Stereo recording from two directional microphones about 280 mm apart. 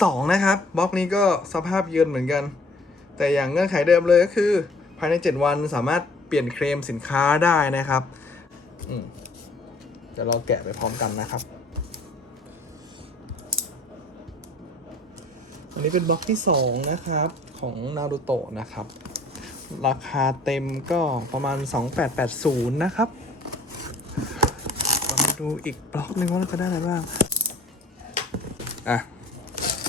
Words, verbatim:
สองนะครับบล็อกนี้ก็สภาพเยือนเหมือนกันแต่อย่างเงื่อนไขเดิมเลยก็คือภายในเจ็ดวันสามารถเปลี่ยนเคลมสินค้าได้นะครับอืมเดี๋ยวเราแกะไปพร้อมกันนะครับอันนี้เป็นบล็อกที่สองนะครับของนารูโตะนะครับราคาเต็มก็ประมาณสองพันแปดร้อยแปดสิบนะครับมาดูอีกบล็อกนึงว่าเราจะได้อะไรบ้างอ่ะ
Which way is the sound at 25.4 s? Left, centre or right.
Centre.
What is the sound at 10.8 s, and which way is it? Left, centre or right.
Speech, left.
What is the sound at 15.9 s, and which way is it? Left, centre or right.
Speech, right.